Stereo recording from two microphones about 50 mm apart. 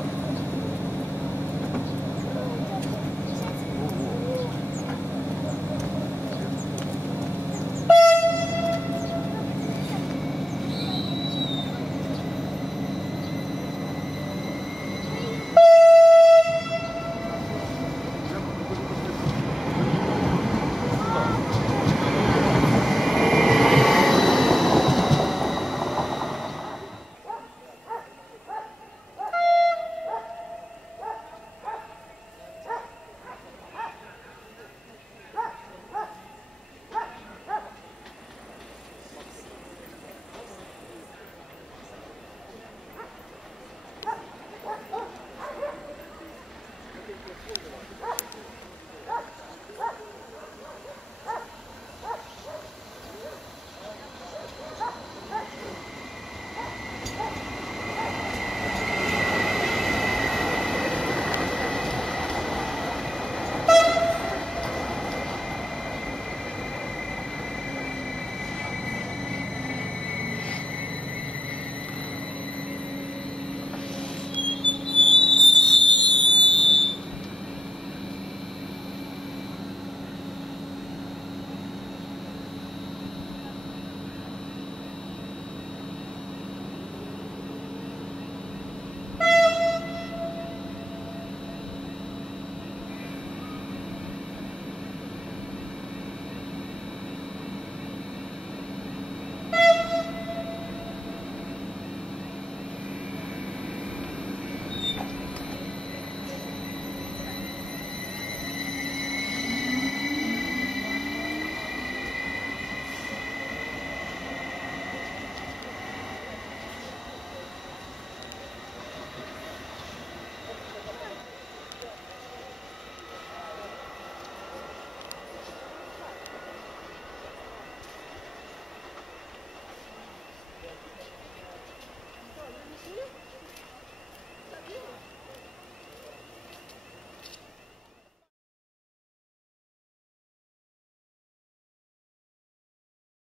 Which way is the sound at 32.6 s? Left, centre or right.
Centre.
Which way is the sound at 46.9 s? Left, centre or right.
Centre.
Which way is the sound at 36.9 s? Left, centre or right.
Centre.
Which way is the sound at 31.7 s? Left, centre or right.
Centre.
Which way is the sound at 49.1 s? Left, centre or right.
Left.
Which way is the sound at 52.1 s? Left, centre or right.
Centre.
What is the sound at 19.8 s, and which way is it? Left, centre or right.
Vehicle, centre.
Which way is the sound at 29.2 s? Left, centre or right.
Centre.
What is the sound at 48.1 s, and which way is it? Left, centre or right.
Dog, centre.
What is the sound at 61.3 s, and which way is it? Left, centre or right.
Train, centre.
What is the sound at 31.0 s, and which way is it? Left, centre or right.
Bow-wow, centre.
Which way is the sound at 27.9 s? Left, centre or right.
Centre.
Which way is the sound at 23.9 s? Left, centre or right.
Centre.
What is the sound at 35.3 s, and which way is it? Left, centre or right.
Livestock, centre.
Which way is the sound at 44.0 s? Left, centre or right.
Centre.